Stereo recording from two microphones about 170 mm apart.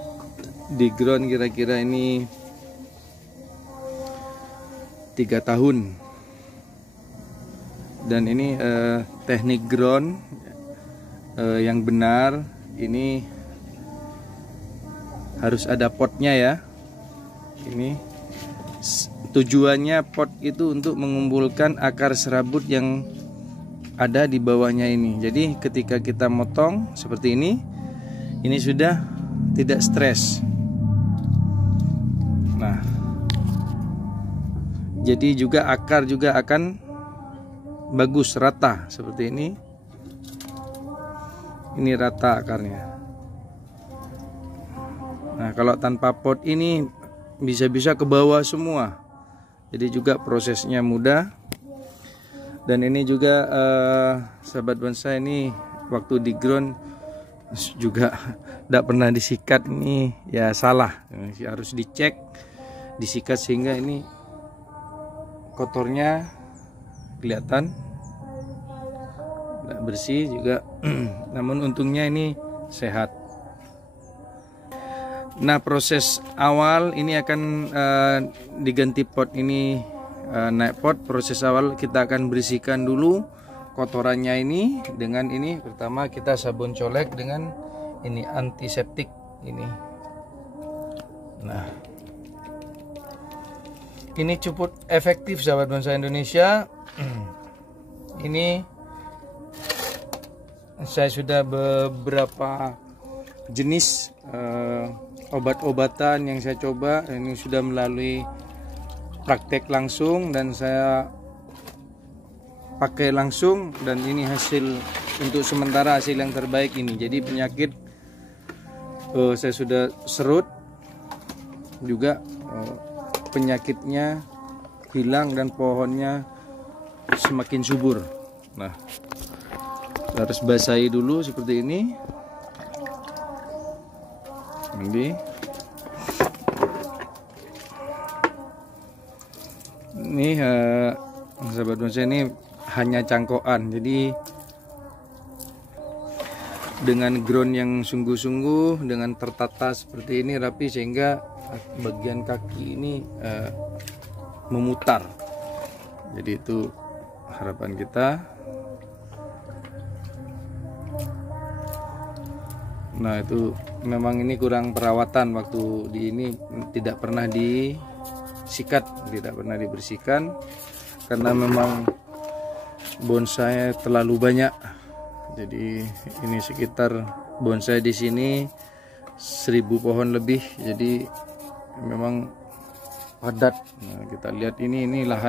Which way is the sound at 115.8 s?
5° right (ahead or behind).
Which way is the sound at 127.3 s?
5° right (ahead or behind).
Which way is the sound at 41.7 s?
Centre (ahead or behind).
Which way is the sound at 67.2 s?
5° right (ahead or behind).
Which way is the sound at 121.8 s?
5° right (ahead or behind).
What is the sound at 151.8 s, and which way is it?
Speech, 15° left (ahead or behind).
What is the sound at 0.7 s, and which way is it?
Speech, centre (ahead or behind).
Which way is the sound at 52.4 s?
25° right (ahead or behind).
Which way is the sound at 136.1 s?
Centre (ahead or behind).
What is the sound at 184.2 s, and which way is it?
Speech, 5° left (ahead or behind).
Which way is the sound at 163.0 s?
Centre (ahead or behind).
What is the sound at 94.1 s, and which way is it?
Speech, 10° right (ahead or behind).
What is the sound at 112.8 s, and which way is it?
Speech, 15° right (ahead or behind).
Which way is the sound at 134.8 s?
Centre (ahead or behind).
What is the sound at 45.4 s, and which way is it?
A man's voice, 5° right (ahead or behind).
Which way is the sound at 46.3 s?
10° right (ahead or behind).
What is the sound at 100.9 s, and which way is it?
Speech, 10° right (ahead or behind).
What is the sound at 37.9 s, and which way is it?
Speech, centre (ahead or behind).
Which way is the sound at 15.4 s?
5° right (ahead or behind).